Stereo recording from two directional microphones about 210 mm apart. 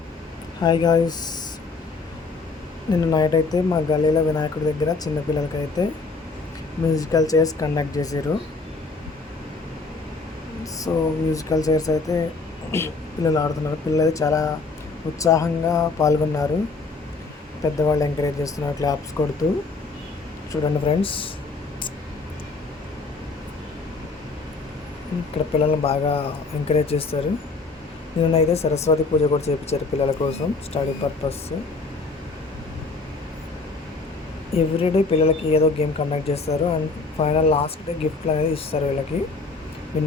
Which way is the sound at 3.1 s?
20° left (ahead or behind).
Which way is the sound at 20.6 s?
25° left (ahead or behind).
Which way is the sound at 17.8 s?
15° left (ahead or behind).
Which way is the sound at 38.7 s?
30° left (ahead or behind).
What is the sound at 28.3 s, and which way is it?
Speech, 30° left (ahead or behind).